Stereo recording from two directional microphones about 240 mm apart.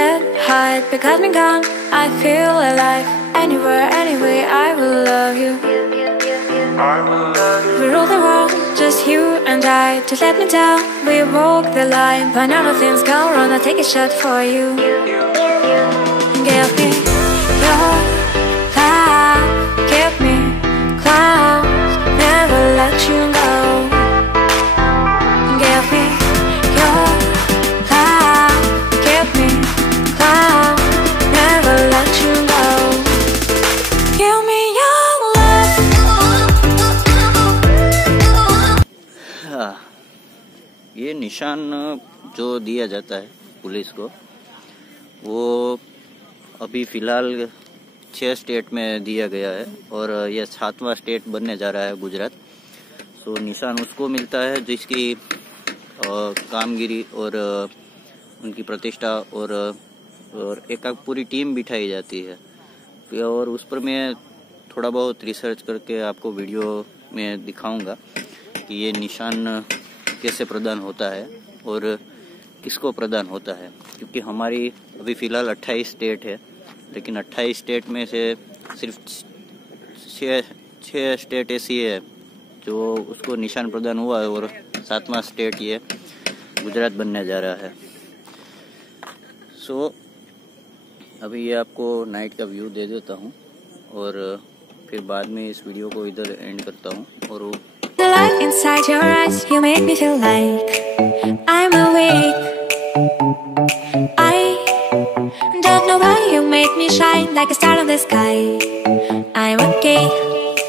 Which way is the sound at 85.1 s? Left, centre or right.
Centre.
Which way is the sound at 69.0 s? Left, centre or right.
Centre.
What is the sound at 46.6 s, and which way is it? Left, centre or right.
Speech, centre.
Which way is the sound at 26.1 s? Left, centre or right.
Centre.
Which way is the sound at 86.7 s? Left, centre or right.
Centre.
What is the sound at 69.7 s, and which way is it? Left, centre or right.
Cutlery, left.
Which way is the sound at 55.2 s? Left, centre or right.
Left.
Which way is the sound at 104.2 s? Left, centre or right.
Centre.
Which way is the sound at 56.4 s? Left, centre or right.
Centre.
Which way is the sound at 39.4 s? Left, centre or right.
Centre.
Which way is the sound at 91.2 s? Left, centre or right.
Centre.